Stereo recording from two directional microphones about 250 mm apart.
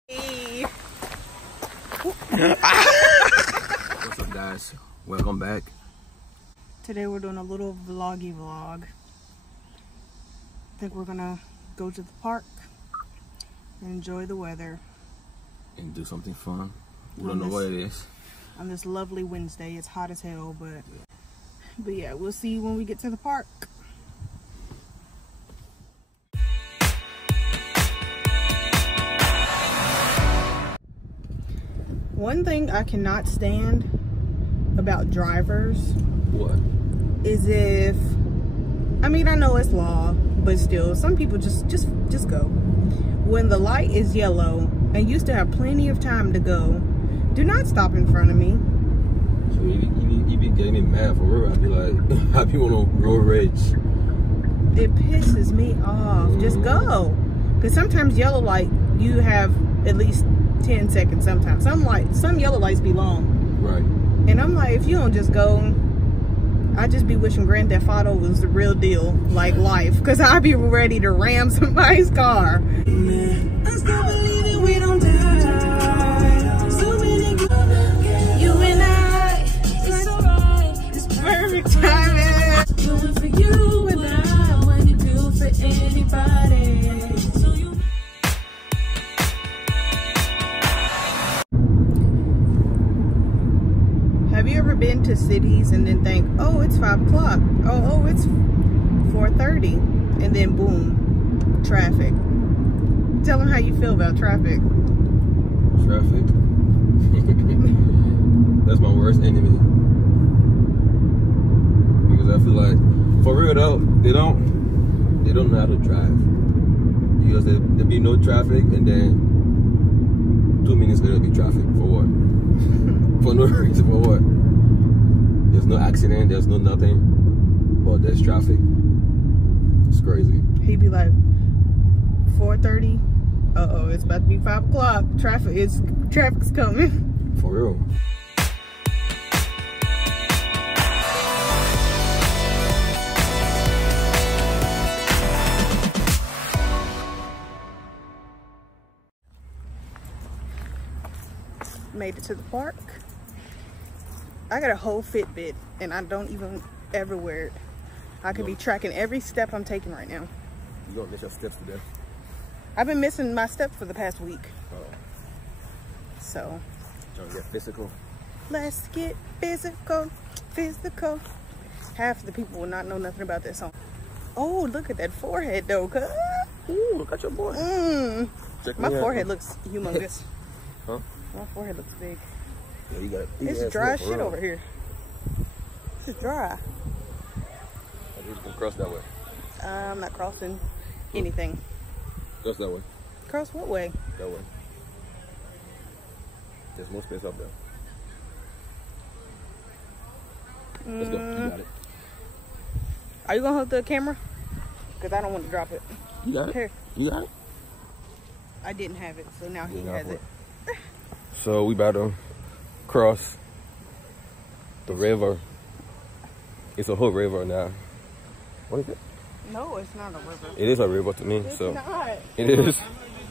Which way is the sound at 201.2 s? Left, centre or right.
Centre.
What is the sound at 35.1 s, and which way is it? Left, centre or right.
Speech, centre.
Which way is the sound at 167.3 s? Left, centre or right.
Centre.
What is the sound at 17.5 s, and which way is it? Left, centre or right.
Speech, centre.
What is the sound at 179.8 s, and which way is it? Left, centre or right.
Speech, centre.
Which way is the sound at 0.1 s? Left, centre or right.
Centre.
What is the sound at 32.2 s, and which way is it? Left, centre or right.
Speech, centre.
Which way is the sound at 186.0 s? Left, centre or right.
Centre.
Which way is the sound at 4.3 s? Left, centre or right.
Centre.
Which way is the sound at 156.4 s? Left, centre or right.
Centre.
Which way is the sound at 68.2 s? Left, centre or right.
Centre.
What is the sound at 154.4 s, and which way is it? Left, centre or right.
Speech, centre.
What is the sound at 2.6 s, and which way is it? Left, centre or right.
Chicken, centre.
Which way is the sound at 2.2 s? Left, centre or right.
Centre.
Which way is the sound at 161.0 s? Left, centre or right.
Centre.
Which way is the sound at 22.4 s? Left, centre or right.
Centre.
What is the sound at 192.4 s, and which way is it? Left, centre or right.
Speech, left.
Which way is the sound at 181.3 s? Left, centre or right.
Centre.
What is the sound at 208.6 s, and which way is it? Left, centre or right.
Speech, centre.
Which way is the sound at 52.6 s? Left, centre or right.
Centre.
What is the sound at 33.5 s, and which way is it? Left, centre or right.
Speech, centre.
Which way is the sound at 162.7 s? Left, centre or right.
Centre.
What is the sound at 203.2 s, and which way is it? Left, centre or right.
Speech, centre.